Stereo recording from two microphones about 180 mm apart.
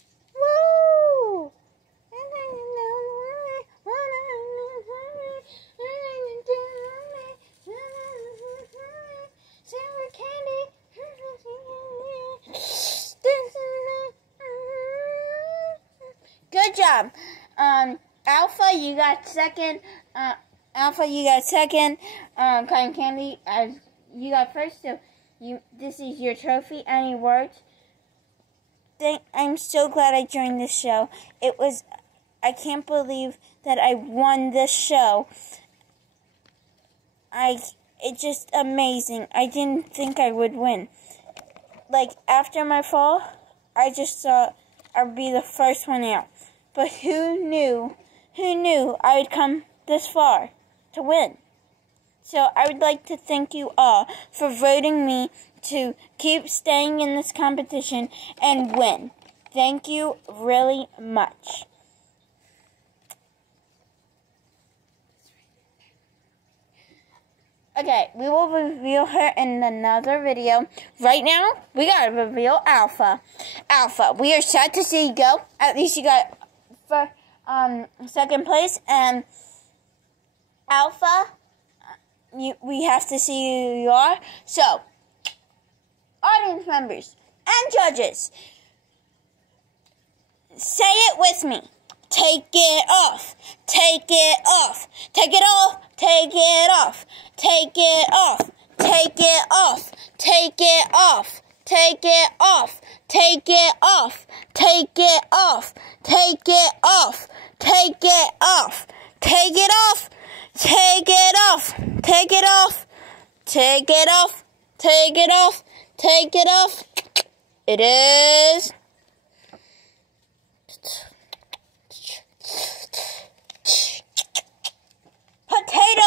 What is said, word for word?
Good job. Um, Alpha, you got second. Uh, Alpha, you got second. Um, Cotton Candy, as you got first. So you, this is your trophy. Any words? Thank, I'm so glad I joined this show. It was, I can't believe that I won this show. I, it's just amazing. I didn't think I would win. Like, after my fall, I just thought I'd be the first one out. But who knew, who knew I would come this far to win? So I would like to thank you all for voting me to keep staying in this competition and win. Thank you really much. Okay, we will reveal her in another video. Right now, we gotta reveal Alpha. Alpha, we are sad to see you go. At least you got for um second place. And Alpha, you, we have to see who you are. So, audience members and judges, say it with me. Take it off. Take it off. Take it off. Take it off. Take it off. Take it off. Take it off. Take it off. Take it off. Take it off. Take it off. Take it off. Take it off. Take it off. Take it off. Take it off. Take it off. Take it off. It is. Potato.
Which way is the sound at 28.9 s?
35° left (ahead or behind).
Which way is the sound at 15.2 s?
20° left (ahead or behind).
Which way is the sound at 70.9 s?
35° left (ahead or behind).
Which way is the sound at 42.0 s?
35° left (ahead or behind).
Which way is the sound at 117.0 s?
30° left (ahead or behind).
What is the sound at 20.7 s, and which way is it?
A woman's voice, 30° left (ahead or behind).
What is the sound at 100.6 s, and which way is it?
A child's voice, 40° left (ahead or behind).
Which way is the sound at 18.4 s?
90° left.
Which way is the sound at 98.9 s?
5° left (ahead or behind).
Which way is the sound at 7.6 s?
85° left.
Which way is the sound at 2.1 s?
60° left (ahead or behind).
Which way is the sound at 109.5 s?
15° left (ahead or behind).